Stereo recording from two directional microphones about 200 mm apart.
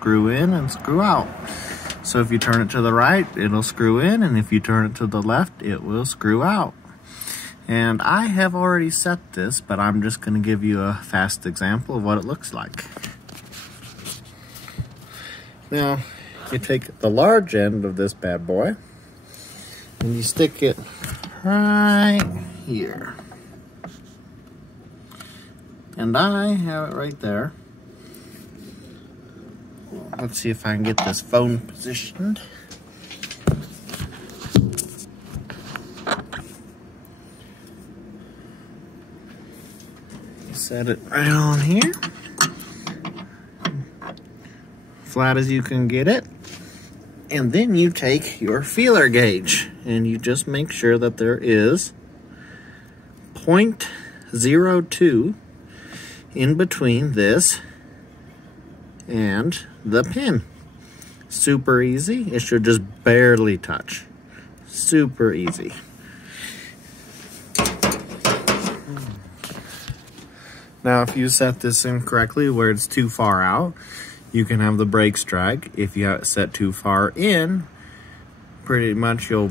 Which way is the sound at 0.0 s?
5° left (ahead or behind).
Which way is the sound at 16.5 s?
15° right (ahead or behind).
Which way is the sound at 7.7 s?
10° left (ahead or behind).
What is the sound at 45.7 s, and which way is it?
Speech, 10° right (ahead or behind).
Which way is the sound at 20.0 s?
20° right (ahead or behind).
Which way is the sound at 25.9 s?
10° left (ahead or behind).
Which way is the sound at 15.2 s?
25° right (ahead or behind).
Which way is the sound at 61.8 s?
5° right (ahead or behind).